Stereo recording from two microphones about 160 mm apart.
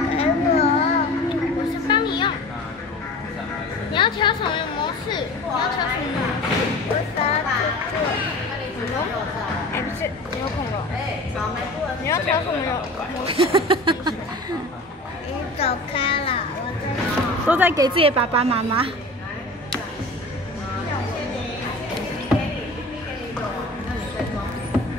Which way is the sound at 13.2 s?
35° right (ahead or behind).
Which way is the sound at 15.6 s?
35° left (ahead or behind).